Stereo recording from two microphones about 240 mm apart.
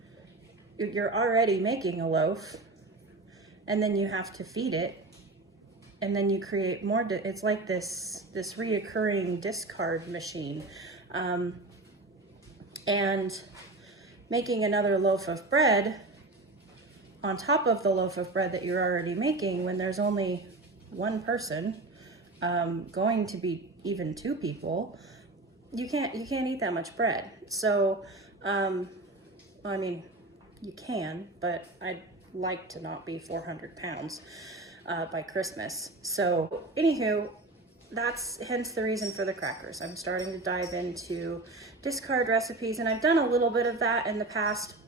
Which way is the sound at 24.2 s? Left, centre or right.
Right.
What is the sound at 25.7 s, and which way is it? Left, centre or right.
A woman's voice, centre.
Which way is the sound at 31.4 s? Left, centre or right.
Right.